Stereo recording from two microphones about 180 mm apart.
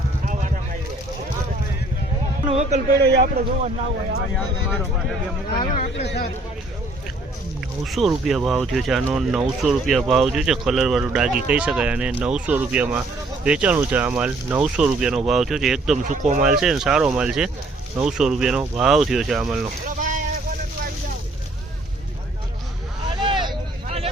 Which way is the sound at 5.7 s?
35° left (ahead or behind).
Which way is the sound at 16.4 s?
5° right (ahead or behind).